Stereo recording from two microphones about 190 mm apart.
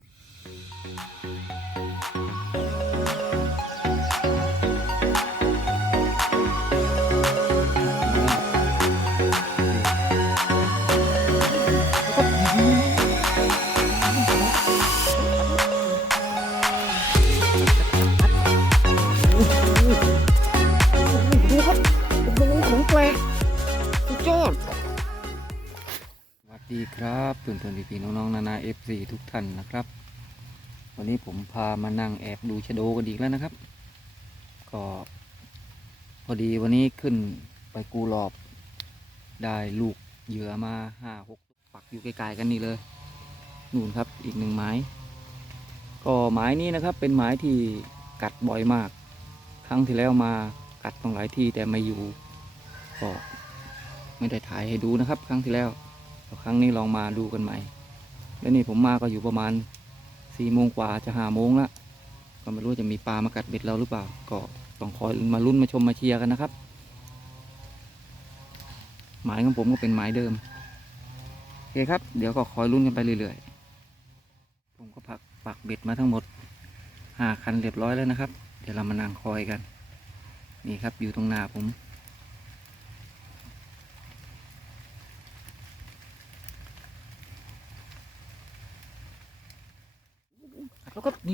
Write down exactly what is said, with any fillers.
ดูครับโอ้โหของแปลกสุดยอดสวัสดีครับเพื่อนๆพี่ๆน้องๆนานา เอฟ ซี ทุกท่านนะครับวันนี้ผมพามานั่งแอบดูชะโดกันอีกแล้วนะครับก็พอดีวันนี้ขึ้นไปกูหลอบได้ลูกเหยื่อมาห้าหกปักอยู่ไกลๆกันนี่เลยนู่นครับอีกหนึ่งไม้ก็ไม้นี้นะครับเป็นไม้ที่กัดบ่อยมากครั้งที่แล้วมากัดตรงหลายที่แต่ไม่อยู่ก็ไม่ได้ถ่ายให้ดูนะครับครั้งที่แล้วครั้งนี้ลองมาดูกันใหม่แล้วนี่ผมมาก็อยู่ประมาณสี่โมงกว่าจะห้าโมงละก็ไม่รู้จะมีปลามากัดเบ็ดเราหรือเปล่าก็ต้องคอยมาลุ้นมาชมมาเชียร์กันนะครับหมายของผมก็เป็นหมายเดิมโอเคครับเดี๋ยวก็คอยลุ้นกันไปเรื่อยๆผมก็ปักปักเบ็ดมาทั้งหมดห้าคันเรียบร้อยแล้วนะครับเดี๋ยวเรามานั่งคอยกันนี่ครับอยู่ตรงหน้าผมแล้วก็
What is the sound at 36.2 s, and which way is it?
Speech, centre (ahead or behind).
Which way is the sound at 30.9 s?
10° left (ahead or behind).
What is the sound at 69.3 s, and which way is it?
Speech, centre (ahead or behind).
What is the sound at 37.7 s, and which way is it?
Speech, 15° left (ahead or behind).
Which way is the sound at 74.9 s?
5° right (ahead or behind).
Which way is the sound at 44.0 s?
Centre (ahead or behind).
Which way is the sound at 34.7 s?
5° right (ahead or behind).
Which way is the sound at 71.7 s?
10° left (ahead or behind).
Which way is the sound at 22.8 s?
Centre (ahead or behind).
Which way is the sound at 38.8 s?
25° left (ahead or behind).